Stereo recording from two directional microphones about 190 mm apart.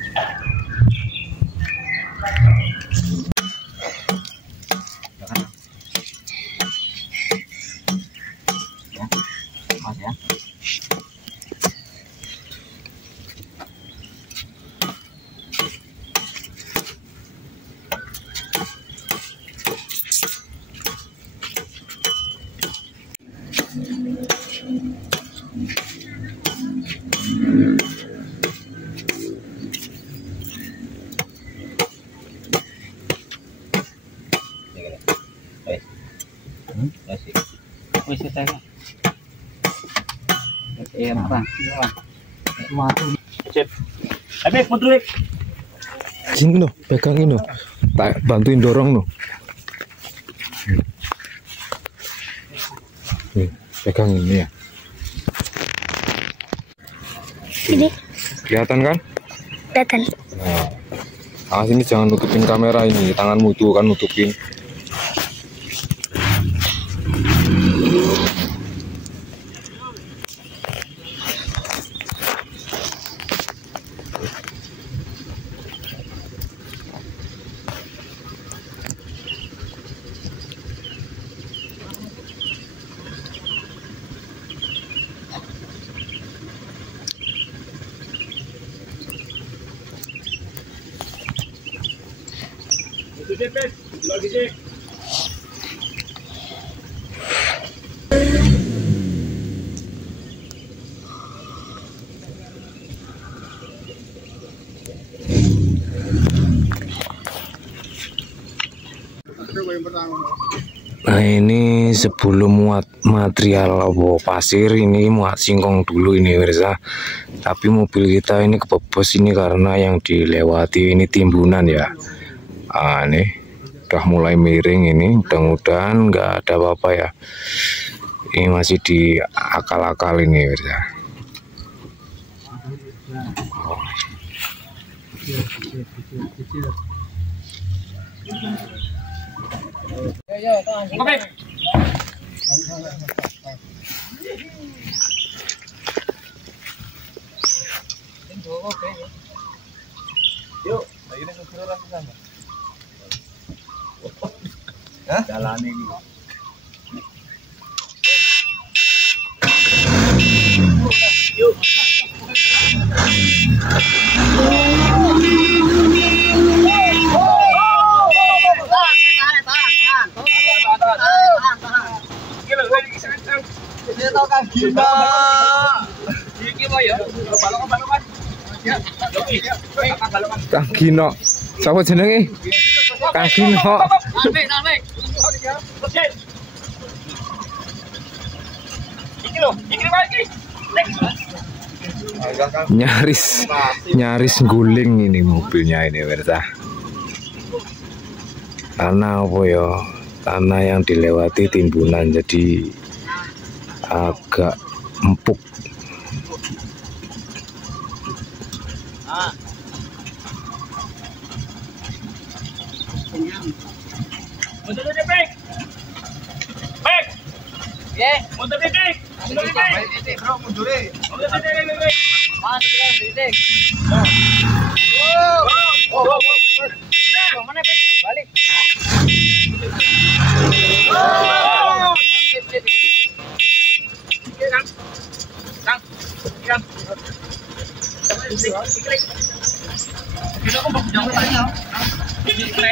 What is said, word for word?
Wis teh. Em Bang. Matu. Sip. Habis mundur. Sini no, pegangin no. Tak bantuin dorong no. Nih, pegangin ya. Ini. Kelihatan kan? Kelihatan. Nah, awas ini jangan nutupin kamera ini, tanganmu tuh kan nutupin. Nah ini sebelum muat material oh, pasir ini muat singkong dulu ini Mirza. Tapi mobil kita ini kepepes ini karena yang dilewati ini timbunan ya. Ah nih udah mulai miring ini, mudah-mudahan nggak ada apa-apa ya. Ini masih di akal-akal ini Mirza. Oh. Oke. Yuk, ini supir orang sana. Hah? Jalan ini. Yuk. Kita kan kita. Iki mau ya, balok-balokan. Ya, balok-balokan. Kang Gino. Sapa jenenge? Kang Gino. Sampai, sampai. Iki lho, iki lagi. Nyaris nyaris guling ini mobilnya ini Mirza. Karena apa ya? Tanah yang dilewati timbunan jadi agak empuk. Mundur dikit, Pek. Pek. Nggih, mundur dikit. Mundur dikit, Bro, mundur dikit. Mundur dikit, Pek. Mas, dikit. Oh. Oh, oh, oh. Mana, Pek? Balik. Oh. Sip, sip. Oke, Kang. Kang. Kang. Dikit. Kita kok mau jangan tanya.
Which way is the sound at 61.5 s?
5° left (ahead or behind).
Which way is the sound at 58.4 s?
Centre (ahead or behind).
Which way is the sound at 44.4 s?
5° right (ahead or behind).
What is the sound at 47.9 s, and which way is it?
Speech, 10° right (ahead or behind).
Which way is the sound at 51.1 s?
15° left (ahead or behind).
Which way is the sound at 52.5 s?
15° right (ahead or behind).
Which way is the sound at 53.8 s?
15° left (ahead or behind).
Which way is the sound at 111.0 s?
5° left (ahead or behind).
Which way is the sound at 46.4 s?
30° right (ahead or behind).